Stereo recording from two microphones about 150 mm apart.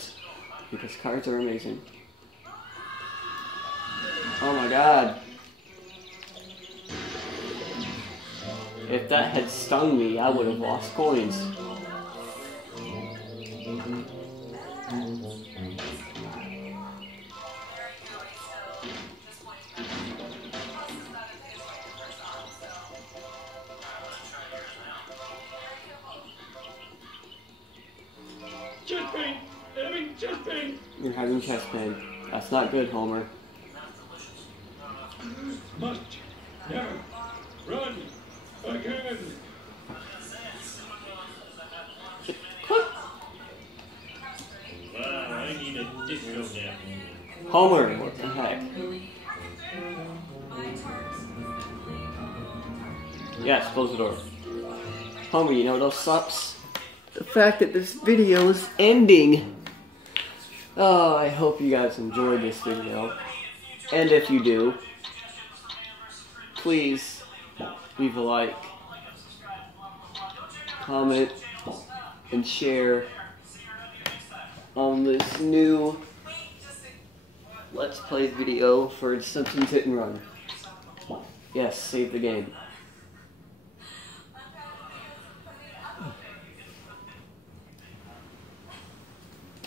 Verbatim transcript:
Because cards are amazing. Oh my god. If that had stung me, I would have lost coins. Chest pain! Having chest pain! You're having chest pain. That's not good, Homer. Must never run again. Wow, I need a disco nap. Homer, what the heck? Yes, close the door. Homer, you know what else sucks? The fact that this video is ending. Oh, I hope you guys enjoyed this video. And if you do, please leave a like, comment, and share on this new Let's Play video for The Simpsons Hit and Run. Yes, save the game.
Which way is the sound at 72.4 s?
40° left (ahead or behind).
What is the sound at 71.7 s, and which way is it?
Speech, 15° right (ahead or behind).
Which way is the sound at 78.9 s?
50° left (ahead or behind).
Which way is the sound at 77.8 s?
30° left (ahead or behind).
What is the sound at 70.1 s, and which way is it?
Music, centre (ahead or behind).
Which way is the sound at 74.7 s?
55° left (ahead or behind).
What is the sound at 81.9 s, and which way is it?
Speech, 40° left (ahead or behind).